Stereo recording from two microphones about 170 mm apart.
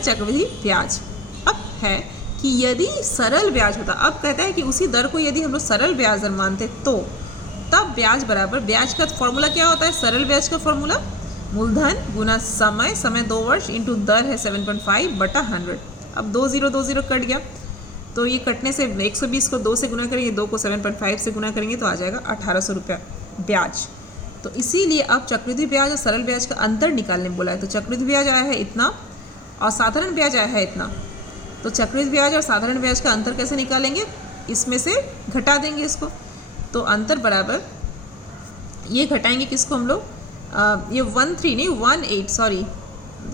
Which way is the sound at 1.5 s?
20° left (ahead or behind).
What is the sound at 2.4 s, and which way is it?
A woman's voice, 20° left (ahead or behind).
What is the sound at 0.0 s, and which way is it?
A woman's voice, 20° left (ahead or behind).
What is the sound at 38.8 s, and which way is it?
A woman's voice, 20° left (ahead or behind).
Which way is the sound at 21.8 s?
20° left (ahead or behind).